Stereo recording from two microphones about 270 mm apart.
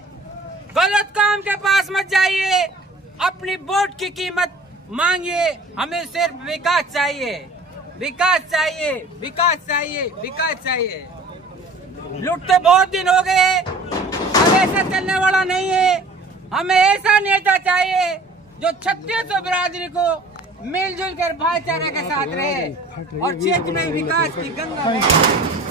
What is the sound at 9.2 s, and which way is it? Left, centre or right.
A man's voice, left.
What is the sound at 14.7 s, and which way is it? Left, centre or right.
Vehicle, centre.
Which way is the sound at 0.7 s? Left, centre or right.
Centre.